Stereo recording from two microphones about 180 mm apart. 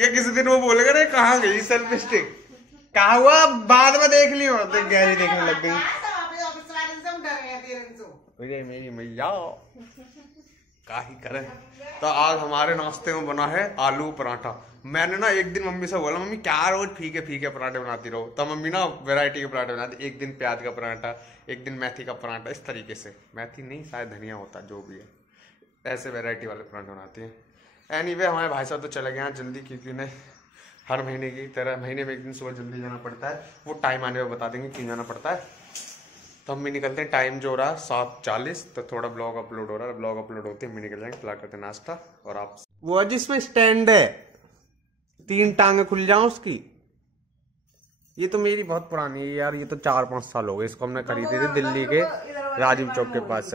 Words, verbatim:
किसी दिन वो बोलेगा ना कहाँ गई सेल्फी स्टिक, कहा हुआ बाद में देख लियो, तो गहरी देखने लग गई। मेरी मैया का ही करे। तो आज हमारे नाश्ते में बना है आलू पराठा। मैंने ना एक दिन मम्मी से बोला, मम्मी क्या रोज फीके फीके पराठे बनाती रहो, तो मम्मी ना वैरायटी के पराठे बनाती, एक दिन प्याज का पराठा, एक दिन मेथी का पराठा, इस तरीके से, मेथी नहीं शायद धनिया होता जो भी है, ऐसे वैरायटी वाले पराठे बनाती हैं। एनीवे हमारे भाई साहब तो चले गए हैं जल्दी, क्योंकि उन्हें हर महीने की तरह महीने में एक दिन सुबह जल्दी जाना पड़ता है। वो टाइम आने में बता देंगे क्यों जाना पड़ता है। तो हम भी निकलते हैं, टाइम जो हो रहा है सात चालीस, तो थोड़ा ब्लॉग अपलोड हो रहा है, ब्लॉग अपलोड होते हैं हम भी निकल जाएंगे, फिलहाल करते हैं नाश्ता। और आप वो जिसमें स्टैंड है, तीन टांगे खुल जाओ उसकी, ये तो मेरी बहुत पुरानी है यार, ये तो चार पांच साल हो गए, इसको हमने खरीदे थे दिल्ली के राजीव चौक के पास।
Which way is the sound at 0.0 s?
Centre (ahead or behind).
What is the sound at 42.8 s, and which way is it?
Speech, 25° right (ahead or behind).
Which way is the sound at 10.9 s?
Centre (ahead or behind).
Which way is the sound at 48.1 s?
30° right (ahead or behind).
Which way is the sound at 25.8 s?
Centre (ahead or behind).